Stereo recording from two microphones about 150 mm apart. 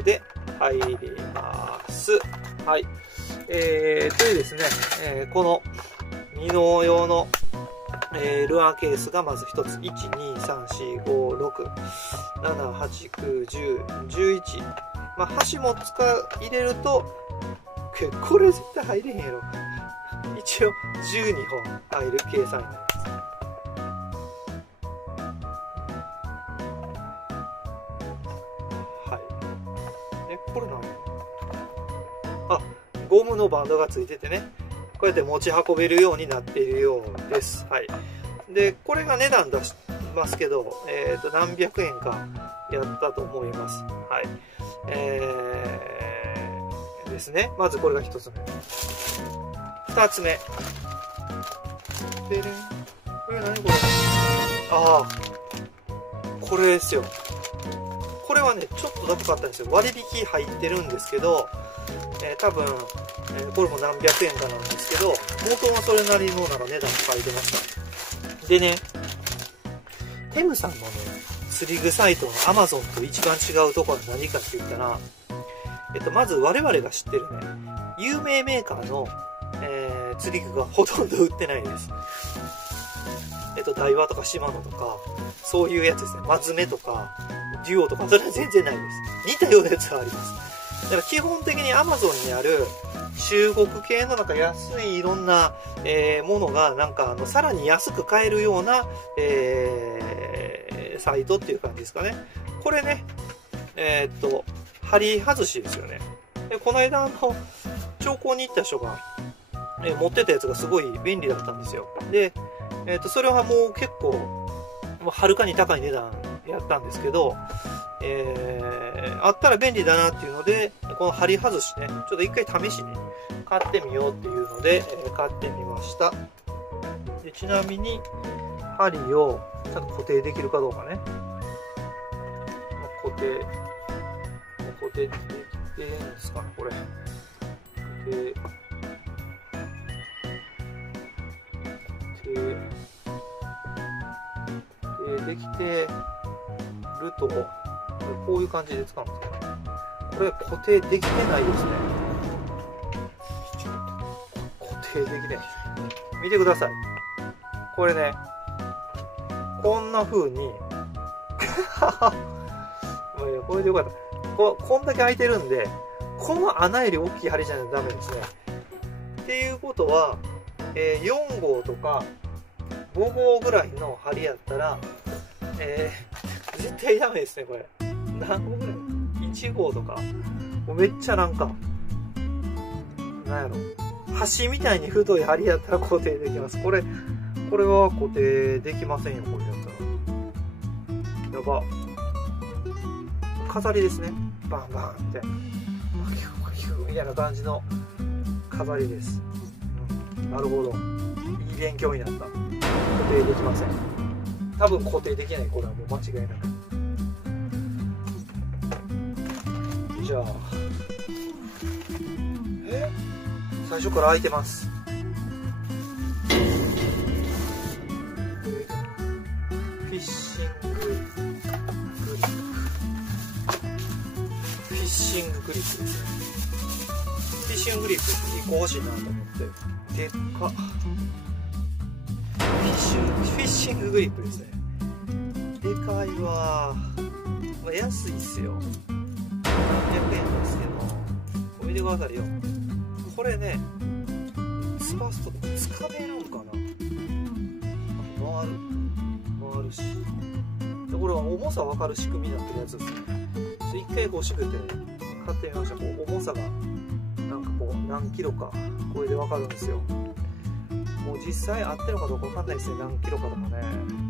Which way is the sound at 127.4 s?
55° right (ahead or behind).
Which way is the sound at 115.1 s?
65° right (ahead or behind).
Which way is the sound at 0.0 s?
50° right (ahead or behind).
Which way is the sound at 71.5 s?
50° right (ahead or behind).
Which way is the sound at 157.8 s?
25° right (ahead or behind).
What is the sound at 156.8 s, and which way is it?
Music, centre (ahead or behind).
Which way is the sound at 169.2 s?
55° right (ahead or behind).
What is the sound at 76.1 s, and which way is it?
Speech, 60° right (ahead or behind).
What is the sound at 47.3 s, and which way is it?
Speech, 50° right (ahead or behind).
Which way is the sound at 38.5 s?
60° right (ahead or behind).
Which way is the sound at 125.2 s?
45° right (ahead or behind).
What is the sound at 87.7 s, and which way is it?
Speech, 60° right (ahead or behind).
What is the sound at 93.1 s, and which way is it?
Speech, 70° right (ahead or behind).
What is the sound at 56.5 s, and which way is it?
Speech, 50° right (ahead or behind).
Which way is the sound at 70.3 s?
30° right (ahead or behind).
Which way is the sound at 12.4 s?
50° right (ahead or behind).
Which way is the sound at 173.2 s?
80° right.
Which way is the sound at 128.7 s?
15° right (ahead or behind).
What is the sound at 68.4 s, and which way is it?
Speech, 40° right (ahead or behind).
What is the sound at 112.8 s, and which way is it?
Speech, 65° right (ahead or behind).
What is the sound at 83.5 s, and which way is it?
Speech, 60° right (ahead or behind).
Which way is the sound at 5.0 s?
35° right (ahead or behind).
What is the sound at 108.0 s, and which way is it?
Speech, 70° right (ahead or behind).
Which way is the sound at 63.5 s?
60° right (ahead or behind).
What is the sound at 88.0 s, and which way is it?
Speech, 60° right (ahead or behind).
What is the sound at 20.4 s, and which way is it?
Music, 55° right (ahead or behind).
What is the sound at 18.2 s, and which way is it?
Music, 50° right (ahead or behind).